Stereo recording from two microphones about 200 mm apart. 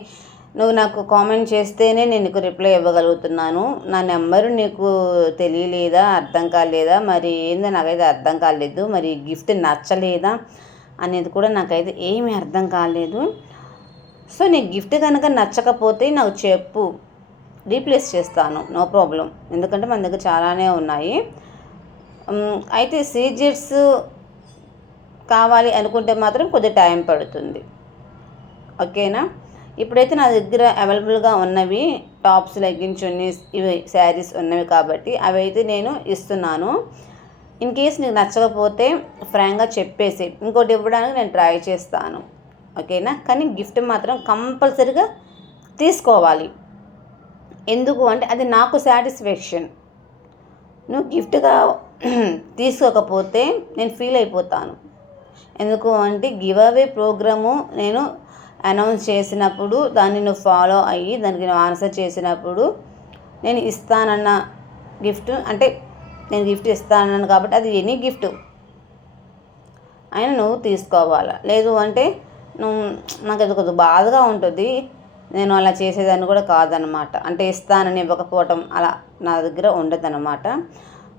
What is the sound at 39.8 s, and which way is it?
A woman's voice, 50° left (ahead or behind).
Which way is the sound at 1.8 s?
45° left (ahead or behind).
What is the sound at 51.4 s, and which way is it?
A woman's voice, 45° left (ahead or behind).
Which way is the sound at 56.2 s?
45° left (ahead or behind).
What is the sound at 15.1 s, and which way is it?
Speech, 50° left (ahead or behind).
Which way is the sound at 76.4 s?
55° left (ahead or behind).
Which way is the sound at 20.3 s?
45° left (ahead or behind).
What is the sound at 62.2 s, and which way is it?
A woman's voice, 45° left (ahead or behind).